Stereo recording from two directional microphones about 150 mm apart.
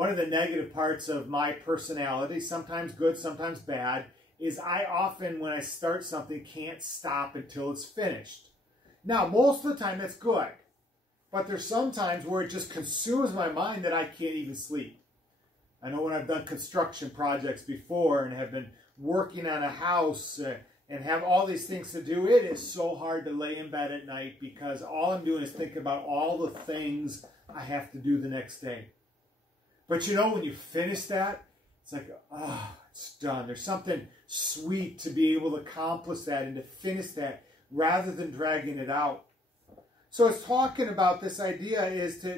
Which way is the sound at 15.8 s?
30° right (ahead or behind).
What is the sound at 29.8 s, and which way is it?
A man's voice, 30° right (ahead or behind).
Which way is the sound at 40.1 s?
30° right (ahead or behind).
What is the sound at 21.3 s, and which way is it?
Speech, 30° right (ahead or behind).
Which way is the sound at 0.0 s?
30° right (ahead or behind).